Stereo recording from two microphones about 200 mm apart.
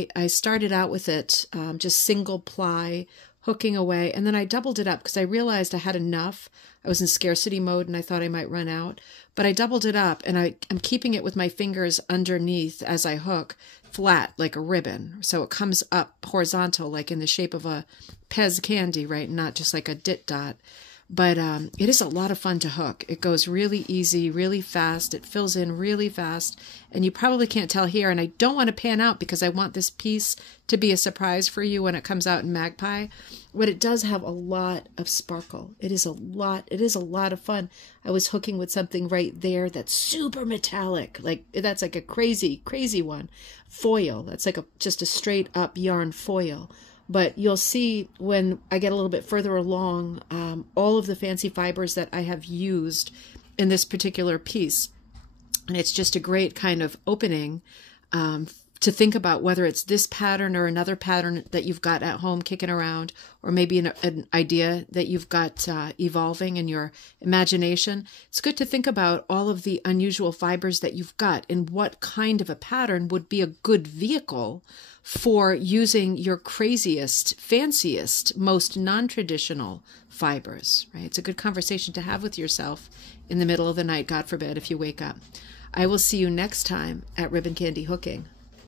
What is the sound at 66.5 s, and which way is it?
Speech, 45° left (ahead or behind).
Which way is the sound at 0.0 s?
40° left (ahead or behind).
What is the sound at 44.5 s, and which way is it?
Speech, 40° left (ahead or behind).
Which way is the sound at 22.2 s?
45° left (ahead or behind).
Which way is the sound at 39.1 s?
45° left (ahead or behind).